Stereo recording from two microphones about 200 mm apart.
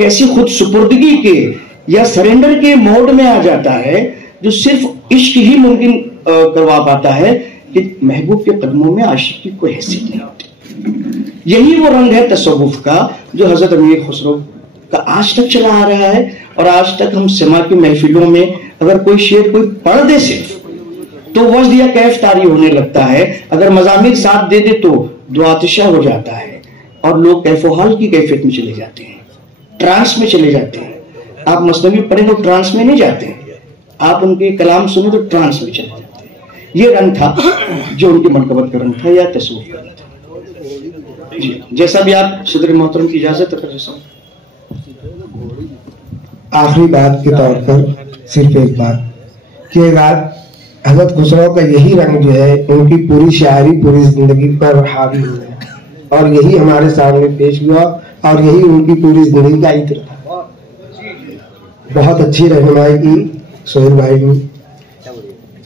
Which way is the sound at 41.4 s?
40° right (ahead or behind).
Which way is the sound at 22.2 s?
40° right (ahead or behind).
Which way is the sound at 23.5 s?
40° right (ahead or behind).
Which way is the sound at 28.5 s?
40° right (ahead or behind).